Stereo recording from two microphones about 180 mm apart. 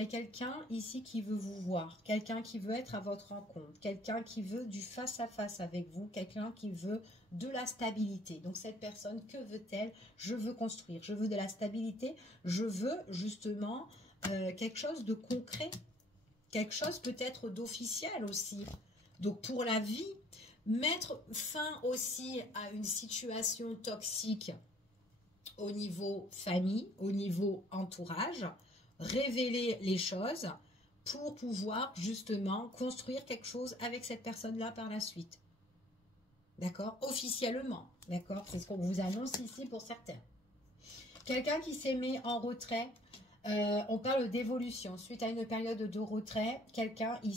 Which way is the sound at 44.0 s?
35° left (ahead or behind).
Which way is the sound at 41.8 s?
30° left (ahead or behind).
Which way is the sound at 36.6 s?
30° left (ahead or behind).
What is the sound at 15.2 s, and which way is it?
Speech, 25° left (ahead or behind).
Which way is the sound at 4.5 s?
35° left (ahead or behind).